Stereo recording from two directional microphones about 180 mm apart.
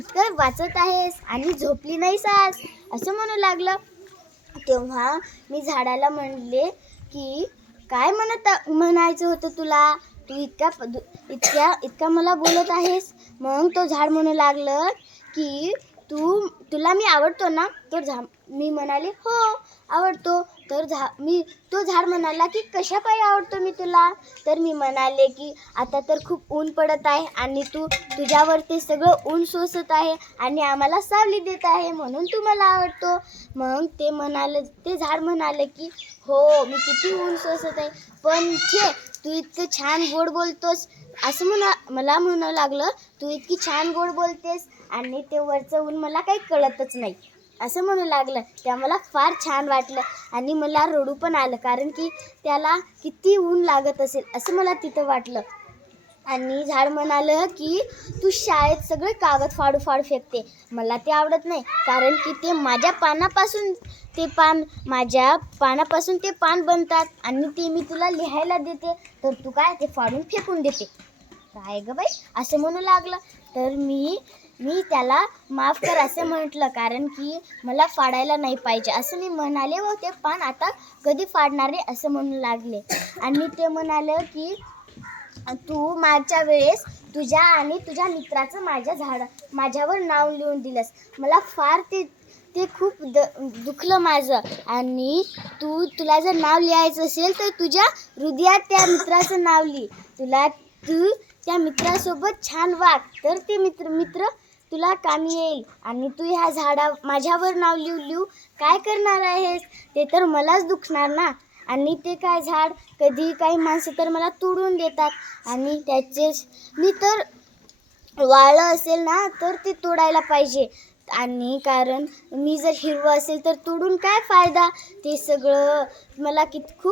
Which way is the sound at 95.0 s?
35° right (ahead or behind).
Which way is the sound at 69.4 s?
15° right (ahead or behind).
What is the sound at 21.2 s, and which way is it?
A child's voice, centre (ahead or behind).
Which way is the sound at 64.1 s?
Centre (ahead or behind).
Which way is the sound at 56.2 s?
5° right (ahead or behind).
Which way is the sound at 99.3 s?
30° right (ahead or behind).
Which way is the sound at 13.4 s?
5° right (ahead or behind).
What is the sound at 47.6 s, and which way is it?
A child's voice, 15° left (ahead or behind).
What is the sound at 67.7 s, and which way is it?
Speech, 30° right (ahead or behind).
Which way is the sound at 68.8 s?
35° right (ahead or behind).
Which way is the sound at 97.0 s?
40° right (ahead or behind).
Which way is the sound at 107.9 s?
30° right (ahead or behind).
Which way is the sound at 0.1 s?
10° right (ahead or behind).